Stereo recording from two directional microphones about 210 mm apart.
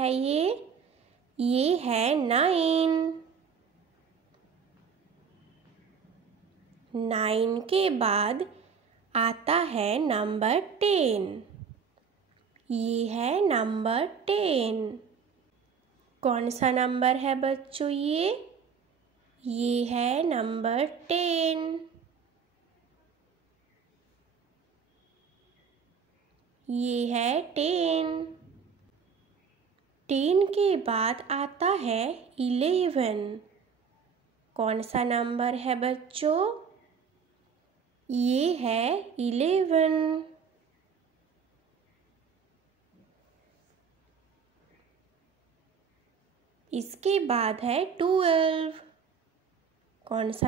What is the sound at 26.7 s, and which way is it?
A woman's voice, 30° right (ahead or behind).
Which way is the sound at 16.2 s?
30° right (ahead or behind).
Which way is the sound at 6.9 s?
25° right (ahead or behind).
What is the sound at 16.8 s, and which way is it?
Speech, 30° right (ahead or behind).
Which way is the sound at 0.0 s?
30° right (ahead or behind).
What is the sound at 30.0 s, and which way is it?
Speech, 30° right (ahead or behind).